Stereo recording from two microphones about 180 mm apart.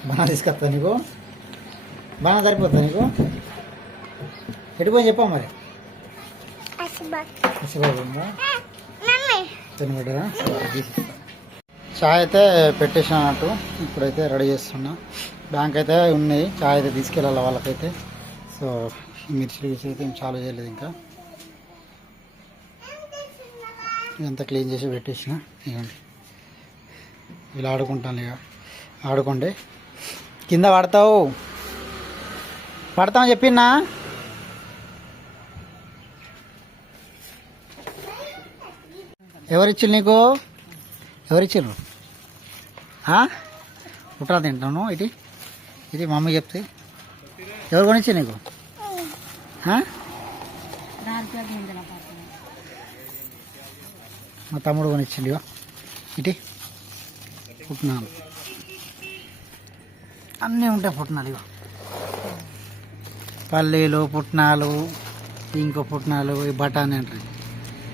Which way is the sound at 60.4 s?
10° right (ahead or behind).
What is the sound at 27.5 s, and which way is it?
Speech, centre (ahead or behind).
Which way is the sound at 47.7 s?
10° right (ahead or behind).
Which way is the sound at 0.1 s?
35° right (ahead or behind).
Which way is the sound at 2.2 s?
35° right (ahead or behind).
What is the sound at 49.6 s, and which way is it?
Speech, 10° right (ahead or behind).